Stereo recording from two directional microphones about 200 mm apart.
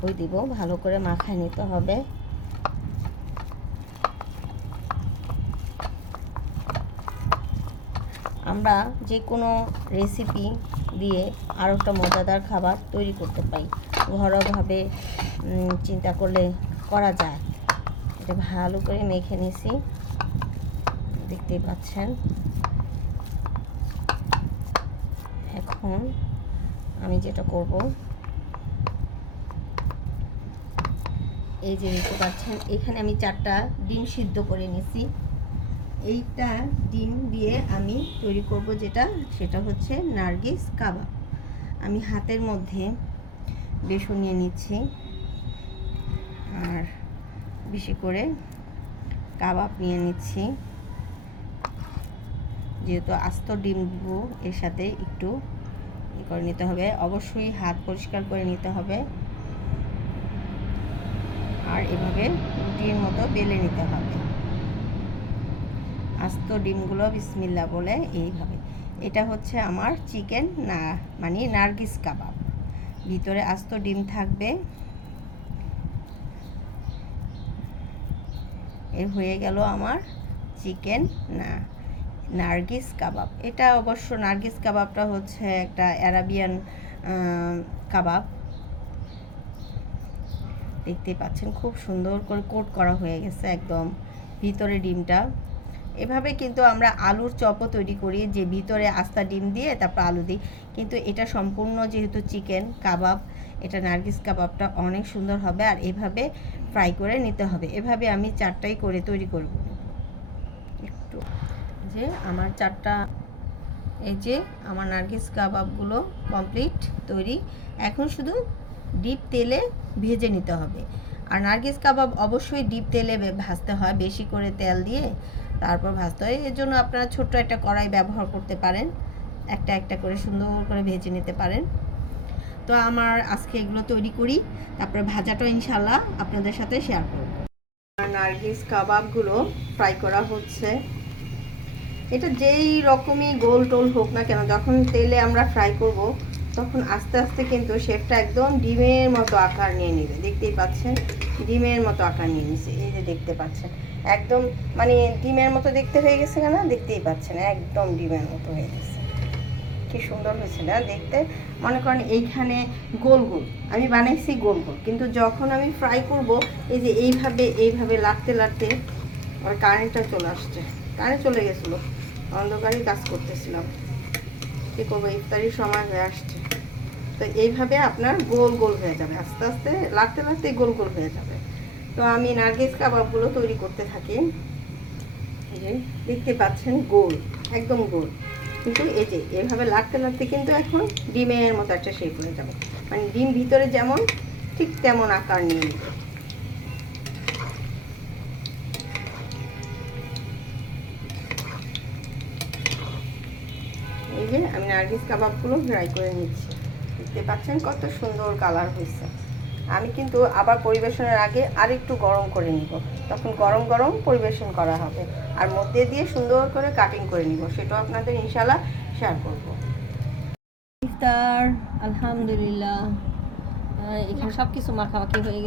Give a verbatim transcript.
ওই দিব, ভালো করে মাখায় নিতে হবে। আমরা যে কোনো রেসিপি দিয়ে আরও একটা মজাদার খাবার তৈরি করতে পারি, ঘরোয়াভাবে চিন্তা করলে করা যায়। এটা ভালো করে মেখে নিছি, দেখতেই পাচ্ছেন। এখন আমি যেটা করব, এই যে দেখতে পাচ্ছেন এখানে আমি চারটা ডিম সিদ্ধ করে নিছি। এইটা ডিম দিয়ে আমি তৈরি করব যেটা, সেটা হচ্ছে নার্গিস কাবাব। আমি হাতের মধ্যে বেসন নিয়ে নিচ্ছি, আর বেশি করে কাবাব নিয়ে নিচ্ছি। যেহেতু আস্ত ডিম দিব, এর সাথে একটু ই করে নিতে হবে, অবশ্যই হাত পরিষ্কার করে নিতে হবে। আর এভাবে রুটির মতো বেলে নিতে হবে। আস্ত ডিমগুলো বিসমিল্লাহ বলে এইভাবে। এটা হচ্ছে আমার চিকেন না মানে নার্গিস কাবাব, ভিতরে আস্ত ডিম থাকবে। এর হয়ে গেল আমার চিকেন না নার্গিস কাবাব। এটা অবশ্য নার্গিস কাবাবটা হচ্ছে একটা আরাবিয়ান কাবাব, দেখতে পাচ্ছেন খুব সুন্দর করে কোট করা হয়ে গেছে একদম ভিতরে ডিমটা। এভাবে কিন্তু আমরা আলুর চপও তৈরি করি, যে ভিতরে আস্তা ডিম দিয়ে তারপর আলু দিই, কিন্তু এটা সম্পূর্ণ যেহেতু চিকেন কাবাব, এটা নার্গিস কাবাবটা অনেক সুন্দর হবে। আর এভাবে ফ্রাই করে নিতে হবে। এভাবে আমি চারটাই করে তৈরি করব। একটু যে আমার চারটা, এই যে আমার নার্গিস কাবাবগুলো কমপ্লিট তৈরি। এখন শুধু ডিপ তেলে ভেজে নিতে হবে। আর নার্গিস কাবাব অবশ্যই ডিপ তেলে ভাজতে হয়, বেশি করে তেল দিয়ে তারপর ভাজতে হয়। এর জন্য আপনারা ছোট্ট একটা কড়াই ব্যবহার করতে পারেন, একটা একটা করে সুন্দর করে ভেজে নিতে পারেন। তো আমার আজকে এগুলো তৈরি করি, তারপরে ভাজাটা ইনশাল্লাহ আপনাদের সাথে শেয়ার করব। নার্গিস কাবাবগুলো ফ্রাই করা হচ্ছে। এটা যেই রকমই গোল টোল হোক না কেন, যখন তেলে আমরা ফ্রাই করব তখন আস্তে আস্তে কিন্তু শেপটা একদম ডিমের মতো আকার নিয়ে নেবে। দেখতেই পাচ্ছেন ডিমের মতো আকার নিয়ে নিচ্ছে, এই যে দেখতে পাচ্ছেন একদম মানে ডিমের মতো দেখতে হয়ে গেছে না, দেখতেই পাচ্ছেন একদম ডিমের মতো হয়ে গেছে। কি সুন্দর হয়েছে না দেখতে। মনে করেন এইখানে গোল গোল আমি বানাইছি গোল গোল, কিন্তু যখন আমি ফ্রাই করব এই যে এইভাবে এইভাবে লাগতে লাগতে আর কারেন্টটা চলে আসছে, কারেন্ট চলে গেছিলো, অন্ধকারই কাজ করতেছিলাম। কী করবো, ইফতারির সময় হয়ে আসছে। তো এইভাবে আপনার গোল গোল হয়ে যাবে, আস্তে আস্তে লাগতে লাগতে গোল গোল হয়ে যাবে। তো আমি নার্গিস কাবাবগুলো তৈরি করতে থাকি। এই যে দেখতে পাচ্ছেন গোল, একদম গোল, কিন্তু এই যে এভাবে লাগতে লাগতে কিন্তু এখন ডিমের মতো একটা শেপ হয়ে যাবে। মানে ডিম ভিতরে যেমন ঠিক তেমন আকার নিয়ে নেবে। এই যে আমি নার্গিস কাবাবগুলো ফ্রাই করে নিচ্ছি, দেখতে পাচ্ছেন কত সুন্দর কালার হয়েছে। আমি কিন্তু আবার পরিবেশনের আগে আরেকটু গরম করে নিব, তখন গরম গরম পরিবেশন করা হবে। আর মধ্যে দিয়ে সুন্দর করে কাটিং করে নিব, সেটাও আপনাদের ইনশাল্লাহ শেয়ার করব। ইফতার আলহামদুলিল্লাহ, এখানে সব কিছু মাখামাখি হয়ে গেছে।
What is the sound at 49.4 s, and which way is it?
A woman's voice, 45° left (ahead or behind).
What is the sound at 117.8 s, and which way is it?
A woman's voice, 55° left (ahead or behind).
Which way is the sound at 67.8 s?
50° left (ahead or behind).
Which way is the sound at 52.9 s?
50° left (ahead or behind).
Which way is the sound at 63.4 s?
50° left (ahead or behind).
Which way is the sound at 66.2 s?
55° left (ahead or behind).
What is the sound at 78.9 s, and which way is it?
A woman's voice, 50° left (ahead or behind).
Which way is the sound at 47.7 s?
50° left (ahead or behind).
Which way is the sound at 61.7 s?
50° left (ahead or behind).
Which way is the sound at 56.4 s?
50° left (ahead or behind).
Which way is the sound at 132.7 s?
50° left (ahead or behind).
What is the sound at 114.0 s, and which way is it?
A woman's voice, 50° left (ahead or behind).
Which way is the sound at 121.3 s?
50° left (ahead or behind).